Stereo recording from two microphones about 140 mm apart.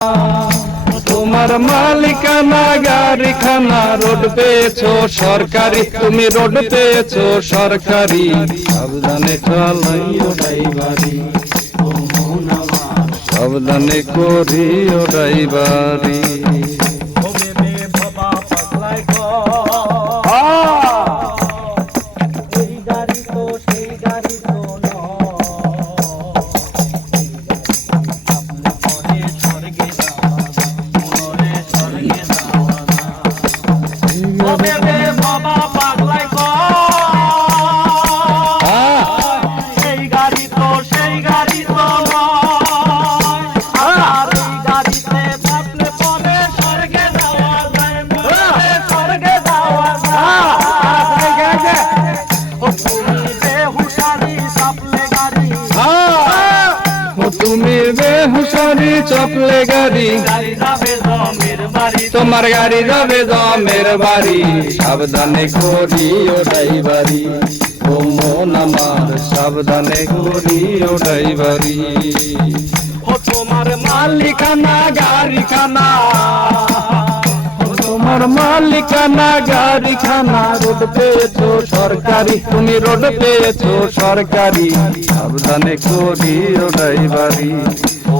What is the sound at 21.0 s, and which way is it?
Music, 15° right (ahead or behind).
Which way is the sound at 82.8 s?
5° left (ahead or behind).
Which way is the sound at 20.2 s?
Centre (ahead or behind).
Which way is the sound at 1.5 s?
Centre (ahead or behind).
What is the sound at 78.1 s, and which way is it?
Music, 10° left (ahead or behind).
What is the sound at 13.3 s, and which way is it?
Music, 5° left (ahead or behind).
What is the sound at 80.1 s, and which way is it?
Music, 20° left (ahead or behind).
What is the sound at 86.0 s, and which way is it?
Music, 15° left (ahead or behind).